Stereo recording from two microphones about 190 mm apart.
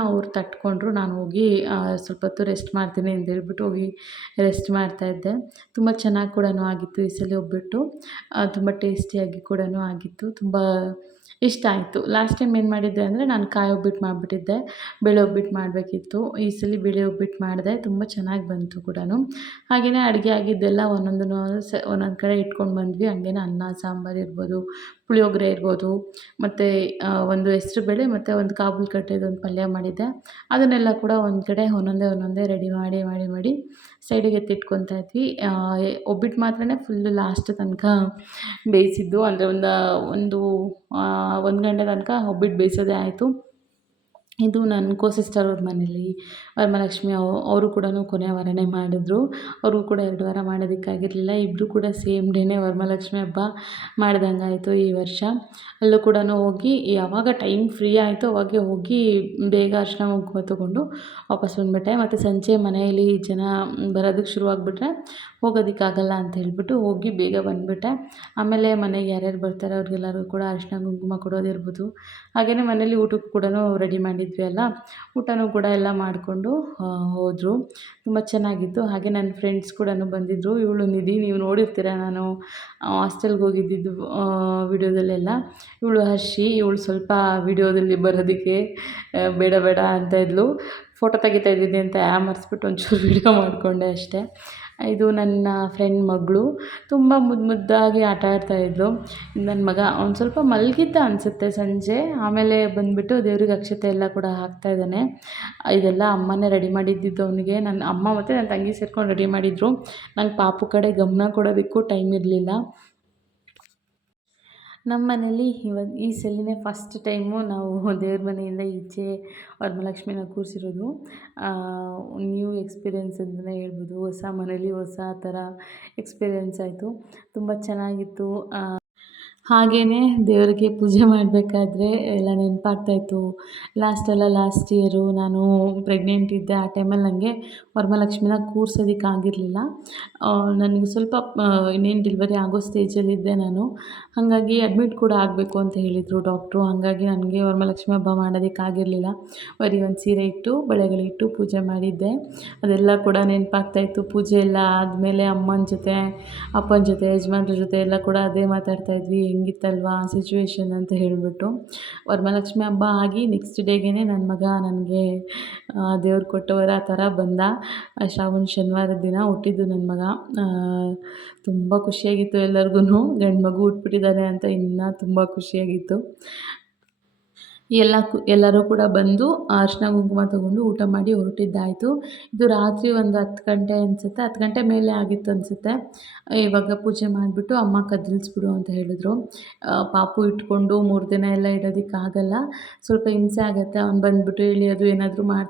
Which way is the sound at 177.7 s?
40° right (ahead or behind).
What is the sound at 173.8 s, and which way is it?
Speech, 30° right (ahead or behind).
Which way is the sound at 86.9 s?
20° right (ahead or behind).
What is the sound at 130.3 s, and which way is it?
A woman's voice, 30° right (ahead or behind).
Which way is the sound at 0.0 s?
20° right (ahead or behind).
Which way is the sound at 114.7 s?
25° right (ahead or behind).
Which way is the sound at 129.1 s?
35° right (ahead or behind).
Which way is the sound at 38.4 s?
15° right (ahead or behind).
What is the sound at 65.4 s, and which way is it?
A woman's voice, 25° right (ahead or behind).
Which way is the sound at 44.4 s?
30° right (ahead or behind).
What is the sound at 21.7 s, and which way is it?
Speech, 25° right (ahead or behind).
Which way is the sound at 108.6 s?
15° right (ahead or behind).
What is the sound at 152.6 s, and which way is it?
Speech, 30° right (ahead or behind).